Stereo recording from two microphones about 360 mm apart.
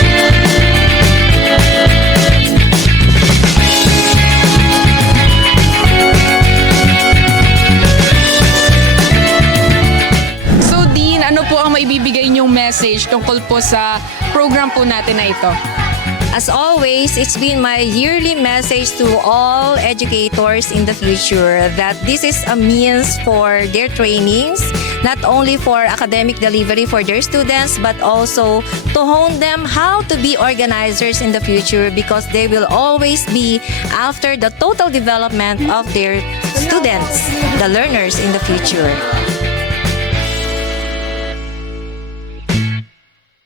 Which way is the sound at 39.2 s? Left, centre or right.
Centre.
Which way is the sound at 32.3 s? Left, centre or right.
Left.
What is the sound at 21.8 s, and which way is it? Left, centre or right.
Speech, left.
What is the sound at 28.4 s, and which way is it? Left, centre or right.
Speech, left.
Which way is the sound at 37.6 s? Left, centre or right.
Left.